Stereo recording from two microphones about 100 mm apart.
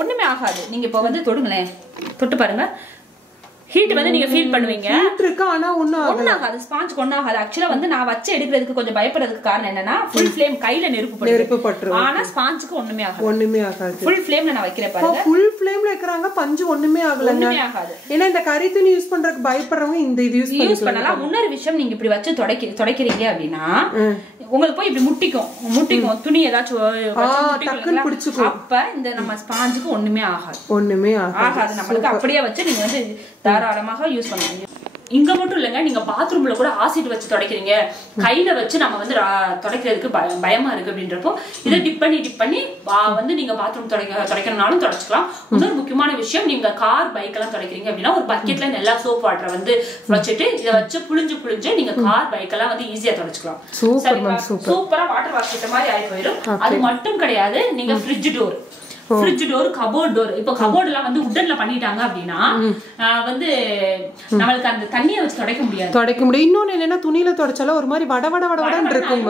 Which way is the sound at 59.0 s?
15° left (ahead or behind).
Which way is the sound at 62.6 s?
5° left (ahead or behind).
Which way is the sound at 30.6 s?
15° left (ahead or behind).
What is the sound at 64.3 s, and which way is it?
A woman's voice, 10° left (ahead or behind).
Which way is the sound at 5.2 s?
10° left (ahead or behind).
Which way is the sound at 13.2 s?
15° left (ahead or behind).